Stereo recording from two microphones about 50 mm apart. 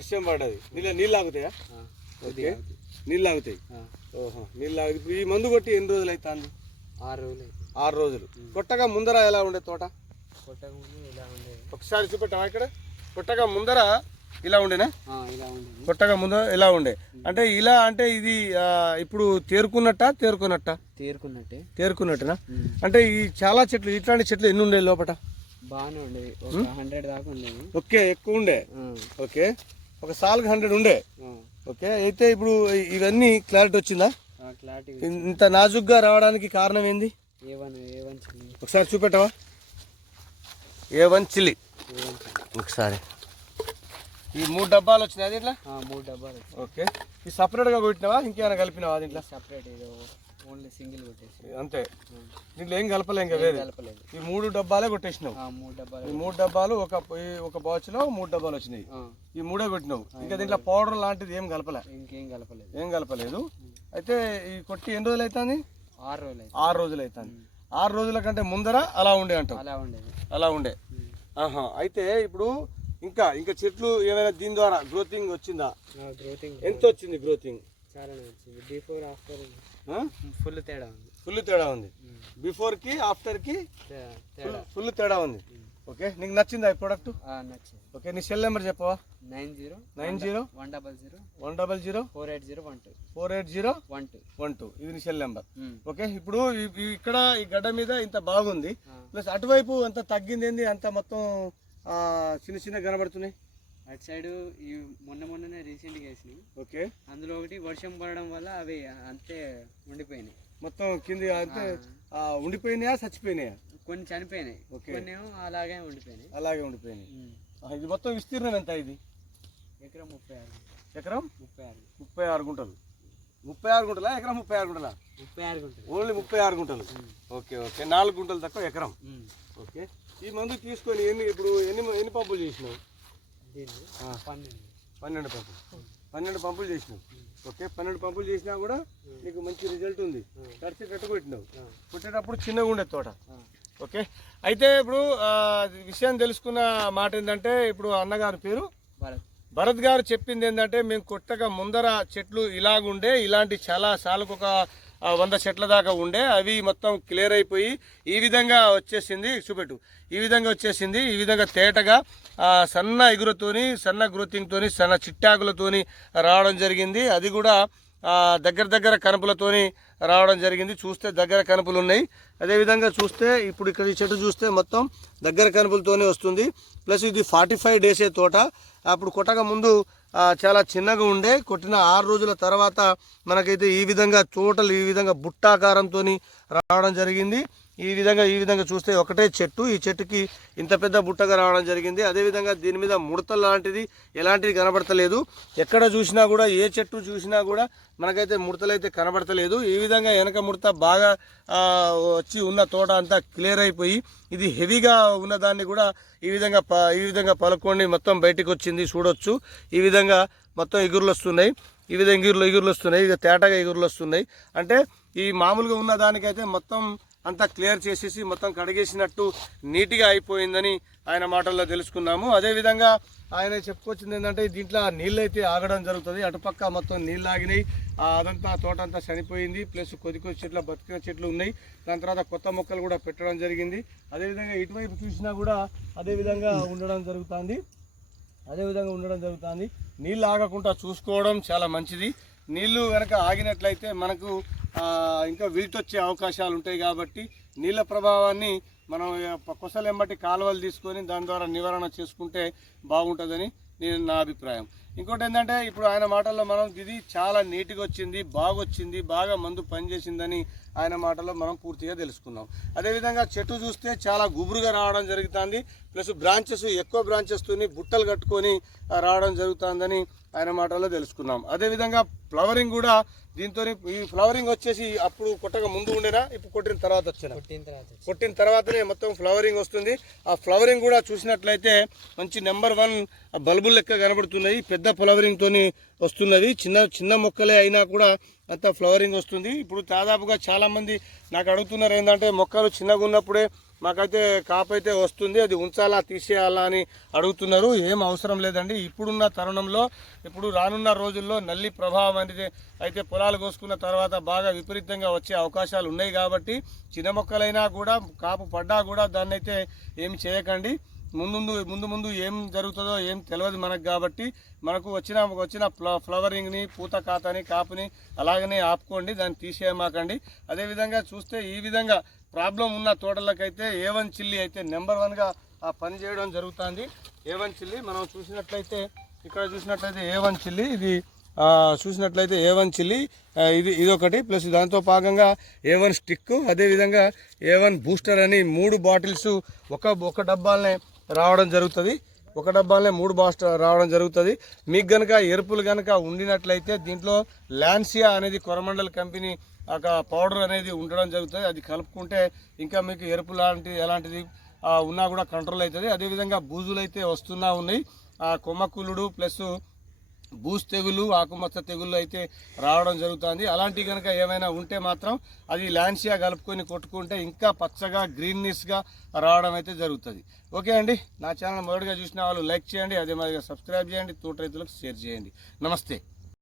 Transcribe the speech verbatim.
వర్షం పడ్డది నీళ్ళు నీళ్ళు ఆగుతాయా? ఓకే, నీళ్ళు ఆగుతాయి. ఓహో, నీళ్ళు ఆగు. ఈ మందు కొట్టి ఎన్ని రోజులు అవుతుంది? ఆరు రోజులు. ఆరు రోజులు. కొట్టగా ముందర ఎలా ఉండే తోట? కొట్టగా ముందు ఇలా ఉండే. ఒకసారి చూపెట్టావా ఇక్కడ? కొట్టగా ముందర ఇలా ఉండేనా? ఇలా ఉండే. కొట్టగా ముందర ఇలా ఉండే అంటే ఇలా అంటే ఇది ఇప్పుడు తేరుకున్నట్ట తేరుకున్నట్ట తేరుకున్నట్టే తేరుకున్నట్టునా? అంటే ఈ చాలా చెట్లు ఇట్లాంటి చెట్లు ఎన్ని ఉండే లోపల? బాగానే ఉండేది, ఒక హండ్రెడ్ దాకా ఉండేది. ఓకే, ఎక్కువ ఉండే. ఓకే, ఒక సాల్కి హండ్రెడ్ ఉండే. ఓకే, అయితే ఇప్పుడు ఇవన్నీ క్లారిటీ వచ్చిందా? క్లారిటీ. ఇంత నాజుగ్గా రావడానికి కారణం ఏంది? ఏ వన్ ఏ వన్ చిల్లీ. ఒకసారి చూపెట్టవా? ఏ వన్ చిల్లీ ఒకసారి. ఈ మూడు డబ్బాలు వచ్చినాయి దీంట్లో? మూడు డబ్బాలు. ఓకే, ఈ సపరేట్గా కొట్టినావా ఇంకేమైనా కలిపినావా దీంట్లో? సపరేట్, ఓన్లీ సింగిల్ కొట్టేసి అంతే. దీంట్లో ఏం కలపలే, ఇంకా వేరే కలపలేదు. ఈ మూడు డబ్బాలే కొట్టేసినావు? మూడు డబ్బాలు. ఈ మూడు డబ్బాలు ఒక ఒక బాక్స్లో మూడు డబ్బాలు వచ్చినాయి. ఈ మూడే కొట్టినావు, ఇంకా దీంట్లో పౌడర్ లాంటిది ఏం కలపలే? ఇంకేం కలపలేదు. ఏం కలపలేదు. అయితే ఈ కొట్టి ఎన్ని రోజులు అవుతుంది? ఆరు రోజులు. ఆరు రోజులు అవుతుంది. ఆరు రోజుల కంటే ముందర అలా ఉండే అంటావు? అలా ఉండేది. అలా ఉండే. ఆహా, అయితే ఇప్పుడు ఇంకా ఇంకా చెట్లు ఏమైనా దీని ద్వారా గ్రోతింగ్ వచ్చిందా? గ్రోతింగ్ ఎంత వచ్చింది? గ్రోతింగ్ చాలా వచ్చింది. బిఫోర్ ఆఫ్టర్ ఫుల్ తేడా ఉంది. ఫుల్ తేడా ఉంది. బిఫోర్ కి ఆఫ్టర్ కి ఫుల్ తేడా ఉంది. ఓకే, నీకు నచ్చిందా ఈ ప్రోడక్ట్? నచ్చింది. ఓకే, నీ సెల్ నెంబర్ చెప్పవా? Nine zero nine zero one double zero one double zero four eight zero one two four eight zero one two one two ఇది నీ సెల్ నెంబర్. ఓకే, ఇప్పుడు ఇక్కడ ఈ గడ్డ మీద ఇంత బాగుంది, ప్లస్ అటువైపు అంత తగ్గింది ఏంది? అంత మొత్తం చిన్న చిన్న కనబడుతున్నాయి. అటు సైడ్ ఈ మొన్న మొన్ననే రీసెంట్గా వేసినాయి. ఓకే, అందులో ఒకటి వర్షం పడడం వల్ల అవి అంతే ఉండిపోయినాయి. మొత్తం కింది అంతే ఉండిపోయినాయా చచ్చిపోయినాయా? కొన్ని చనిపోయినాయి, కొన్ని అలాగే ఉండిపోయినాయి. అలాగే ఉండిపోయినాయి. ఇది మొత్తం విస్తీర్ణం ఎంత? ఇది ఎకరం ముప్పై ఆరు. ఎకరం ముప్పై ఆరు ముప్పై ఆరు గుంటలు. ముప్పై ఆరు గుంటలా ఎకరం? ముప్పై ఆరు గుంటలా? ముప్పై ఆరు గుంటలు. ఓన్లీ ముప్పై ఆరు గుంటలు. ఓకే ఓకే, నాలుగు గుంటలు తక్కువ ఎకరం. ఓకే, ఈ మందు తీసుకొని ఎన్ని ఇప్పుడు ఎన్ని ఎన్ని పంపులు చేసినావు? పన్నెండు పన్నెండు పంపులు. పన్నెండు పంపులు చేసినావు. ఓకే, పన్నెండు పంపులు చేసినా కూడా నీకు మంచి రిజల్ట్ ఉంది. ఖర్చు కట్టు కొట్టినావు. కొట్టేటప్పుడు చిన్నగా ఉండే తోట. ఓకే, అయితే ఇప్పుడు విషయం తెలుసుకున్న మాట ఏంటంటే, ఇప్పుడు అన్నగారి పేరు భరత్. భరత్ గారు చెప్పింది ఏంటంటే, మేము కొట్టక ముందర చెట్లు ఇలాగుండే, ఇలాంటి చాలా సార్లకు ఒక వంద చెట్ల దాకా ఉండే, అవి మొత్తం క్లియర్ అయిపోయి ఈ విధంగా వచ్చేసింది. చూపెట్టు, ఈ విధంగా వచ్చేసింది. ఈ విధంగా తేటగా సన్న ఎగురుతోని, సన్న గ్రోతింగ్తోని, సన్న చిట్టాకులతోని రావడం జరిగింది. అది కూడా దగ్గర దగ్గర కనుపులతోని రావడం జరిగింది. చూస్తే దగ్గర కనుపులు ఉన్నాయి. అదేవిధంగా చూస్తే ఇప్పుడు ఇక్కడ ఈ చెట్టు చూస్తే మొత్తం దగ్గర కనుపులతోనే వస్తుంది. ప్లస్ ఇది ఫార్టీ ఫైవ్ డేసే తోట. అప్పుడు కొట్టక ముందు చాలా చిన్నగా ఉండే, కొట్టిన ఆరు రోజుల తర్వాత మనకైతే ఈ విధంగా టోటల్ ఈ విధంగా బుట్టాకారంతో రావడం జరిగింది. ఈ విధంగా ఈ విధంగా చూస్తే ఒకటే చెట్టు. ఈ చెట్టుకి ఇంత పెద్ద బుట్టగా రావడం జరిగింది. అదేవిధంగా దీని మీద ముడతలు లాంటిది ఎలాంటిది కనబడతలేదు. ఎక్కడ చూసినా కూడా ఏ చెట్టు చూసినా కూడా మనకైతే ముడతలు అయితే కనబడతలేదు. ఈ విధంగా వెనక ముడత బాగా వచ్చి ఉన్న తోట అంతా క్లియర్ అయిపోయి ఇది హెవీగా ఉన్నదాన్ని కూడా ఈ విధంగా ఈ విధంగా పలుకోండి మొత్తం బయటికి వచ్చింది చూడొచ్చు. ఈ విధంగా మొత్తం ఎగురులు వస్తున్నాయి. ఈ విధంగా ఎగురులు ఎగురులు వస్తున్నాయి ఇక తేటగా ఎగురులు వస్తున్నాయి. అంటే ఈ మామూలుగా ఉన్న దానికైతే మొత్తం అంతా క్లియర్ చేసేసి మొత్తం కడిగేసినట్టు నీట్గా అయిపోయిందని ఆయన మాటల్లో తెలుసుకున్నాము. అదేవిధంగా ఆయన చెప్పుకొచ్చింది ఏంటంటే దీంట్లో నీళ్ళు అయితే ఆగడం జరుగుతుంది. అటుపక్క మొత్తం నీళ్ళు ఆగినాయి, అదంతా తోట అంతా చనిపోయింది. ప్లస్ కొద్ది కొద్ది చెట్లు బతికిన చెట్లు ఉన్నాయి. దాని తర్వాత కొత్త మొక్కలు కూడా పెట్టడం జరిగింది. అదేవిధంగా ఇటువైపు చూసినా కూడా అదేవిధంగా ఉండడం జరుగుతుంది అదేవిధంగా ఉండడం జరుగుతుంది నీళ్ళు ఆగకుండా చూసుకోవడం చాలా మంచిది. నీళ్లు కనుక ఆగినట్లయితే మనకు ఇంకా వీటి వచ్చే అవకాశాలు ఉంటాయి. కాబట్టి నీళ్ళ ప్రభావాన్ని మనం కొసలు ఎంబటి కాలువలు తీసుకొని దాని ద్వారా నివారణ చేసుకుంటే బాగుంటుందని నేను నా అభిప్రాయం. ఇంకోటి ఏంటంటే ఇప్పుడు ఆయన మాటల్లో మనం ఇది చాలా నీట్గా వచ్చింది, బాగా వచ్చింది, బాగా మందు పనిచేసిందని ఆయన మాటల్లో మనం పూర్తిగా తెలుసుకున్నాం. అదేవిధంగా చెట్టు చూస్తే చాలా గుబురుగా రావడం జరుగుతుంది. ప్లస్ బ్రాంచెస్ ఎక్కువ బ్రాంచెస్తోని బుట్టలు కట్టుకొని రావడం జరుగుతుందని ఆయన మాటల్లో తెలుసుకున్నాం. అదేవిధంగా ఫ్లవరింగ్ కూడా దీంతో ఈ ఫ్లవరింగ్ వచ్చేసి అప్పుడు కొట్టగా ముందు ఉండేనా ఇప్పుడు కొట్టిన తర్వాత వచ్చిన కొట్టిన తర్వాతనే మొత్తం ఫ్లవరింగ్ వస్తుంది. ఆ ఫ్లవరింగ్ కూడా చూసినట్లయితే మంచి నెంబర్ వన్ బల్బులు లెక్క కనబడుతున్నాయి. పెద్ద ఫ్లవరింగ్ తోని వస్తున్నది. చిన్న చిన్న మొక్కలే అయినా కూడా అంత ఫ్లవరింగ్ వస్తుంది. ఇప్పుడు దాదాపుగా చాలా మంది నాకు అడుగుతున్నారు ఏంటంటే మొక్కలు చిన్నగా ఉన్నప్పుడే మాకైతే కాపు అయితే వస్తుంది, అది ఉంచాలా తీసేయాలా అని అడుగుతున్నారు. ఏం అవసరం లేదండి. ఇప్పుడున్న తరుణంలో ఇప్పుడు రానున్న రోజుల్లో నల్లి ప్రభావం అనేది అయితే పొలాలు కోసుకున్న తర్వాత బాగా విపరీతంగా వచ్చే అవకాశాలు ఉన్నాయి. కాబట్టి చిన్న మొక్కలైనా కూడా కాపు పడ్డా కూడా దాన్ని అయితే ఏమి చేయకండి. ముందు ముందు ముందు ఏం జరుగుతుందో ఏం తెలియదు మనకు. కాబట్టి మనకు వచ్చిన వచ్చిన ఫ్లవరింగ్ని పూత కాతని కాపుని అలాగనే ఆపుకోండి, దాన్ని తీసేయమాకండి. అదేవిధంగా చూస్తే ఈ విధంగా ప్రాబ్లం ఉన్న తోటలకైతే ఏ వన్ చిల్లీ అయితే నెంబర్ వన్గా పనిచేయడం జరుగుతుంది. ఏ వన్ చిల్లీ మనం చూసినట్లయితే ఇక్కడ చూసినట్లయితే ఏ వన్ చిల్లీ ఇది చూసినట్లయితే ఏ వన్ చిల్లీ ఇది ఇదొకటి, ప్లస్ దాంతో భాగంగా ఏ వన్ స్టిక్, అదేవిధంగా ఏ వన్ బూస్టర్ అని మూడు బాటిల్స్ ఒక ఒక డబ్బాలనే రావడం జరుగుతుంది. ఒక డబ్బాలనే మూడు బాస్టర్ రావడం జరుగుతుంది. మీకు కనుక ఎరుపులు కనుక ఉండినట్లయితే దీంట్లో లాన్సియా అనేది కొరమండల్ కంపెనీ ఒక పౌడర్ అనేది ఉండడం జరుగుతుంది. అది కలుపుకుంటే ఇంకా మీకు ఎరుపు లాంటి ఎలాంటిది ఉన్నా కూడా కంట్రోల్ అవుతుంది. అదేవిధంగా బూజులు అయితే వస్తున్నా ఉన్నాయి. కొమ్మకులుడు ప్లస్ బూజు తెగులు ఆకుమచ్చ తెగుళ్ళు అయితే రావడం జరుగుతుంది. అలాంటివి కనుక ఏమైనా ఉంటే మాత్రం అది లాన్సియా కలుపుకొని కొట్టుకుంటే ఇంకా పచ్చగా గ్రీన్నెస్గా రావడం అయితే జరుగుతుంది. ఓకే అండి, నా ఛానల్ మొదటిగా చూసిన వాళ్ళు లైక్ చేయండి, అదే మాదిరిగా సబ్స్క్రైబ్ చేయండి, తోట రైతులకు షేర్ చేయండి. నమస్తే.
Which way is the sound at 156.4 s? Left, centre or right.
Left.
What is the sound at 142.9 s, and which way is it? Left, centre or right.
Speech, centre.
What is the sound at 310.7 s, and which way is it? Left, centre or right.
Speech, left.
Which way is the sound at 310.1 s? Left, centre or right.
Left.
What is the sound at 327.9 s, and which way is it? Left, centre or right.
Speech, centre.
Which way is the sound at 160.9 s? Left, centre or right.
Left.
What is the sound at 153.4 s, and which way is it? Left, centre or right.
Speech, left.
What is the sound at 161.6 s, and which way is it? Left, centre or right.
Speech, centre.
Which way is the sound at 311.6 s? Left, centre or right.
Left.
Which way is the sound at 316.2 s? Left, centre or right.
Left.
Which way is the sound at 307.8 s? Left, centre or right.
Left.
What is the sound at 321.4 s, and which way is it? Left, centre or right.
Speech, centre.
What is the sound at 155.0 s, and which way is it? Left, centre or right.
A man's voice, centre.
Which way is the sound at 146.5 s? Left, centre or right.
Centre.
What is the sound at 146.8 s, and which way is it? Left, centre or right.
A man's voice, centre.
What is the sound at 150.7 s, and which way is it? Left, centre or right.
A man's voice, centre.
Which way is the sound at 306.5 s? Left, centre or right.
Left.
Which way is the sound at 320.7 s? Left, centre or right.
Left.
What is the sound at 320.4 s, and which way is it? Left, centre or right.
Speech, centre.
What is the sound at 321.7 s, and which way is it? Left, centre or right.
Speech, left.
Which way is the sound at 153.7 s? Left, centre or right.
Centre.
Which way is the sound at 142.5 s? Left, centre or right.
Centre.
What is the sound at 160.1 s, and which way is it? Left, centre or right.
Speech, left.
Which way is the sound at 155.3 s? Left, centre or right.
Left.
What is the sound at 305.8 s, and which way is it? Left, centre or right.
Speech, left.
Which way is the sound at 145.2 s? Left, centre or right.
Left.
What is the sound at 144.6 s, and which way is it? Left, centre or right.
Speech, left.